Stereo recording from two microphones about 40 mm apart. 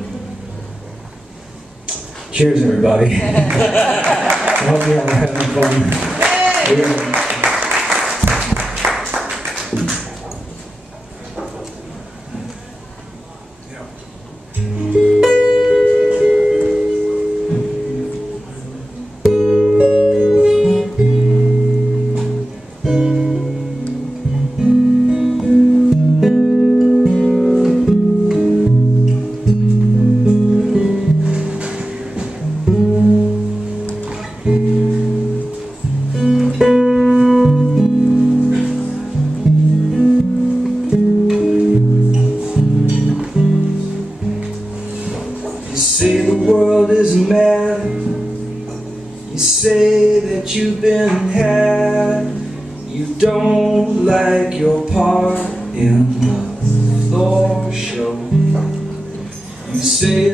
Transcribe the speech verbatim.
Cheers, everybody. I hope you're all having fun. You say the world is mad. You say that you've been had. You don't like your part in the floor show. You say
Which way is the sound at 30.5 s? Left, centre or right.
Centre.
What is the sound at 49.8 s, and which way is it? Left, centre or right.
Music, centre.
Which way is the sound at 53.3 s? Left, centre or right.
Centre.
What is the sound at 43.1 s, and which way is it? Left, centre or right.
Music, centre.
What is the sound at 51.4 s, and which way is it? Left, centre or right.
Music, centre.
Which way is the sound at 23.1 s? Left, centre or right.
Centre.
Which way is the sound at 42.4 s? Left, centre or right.
Right.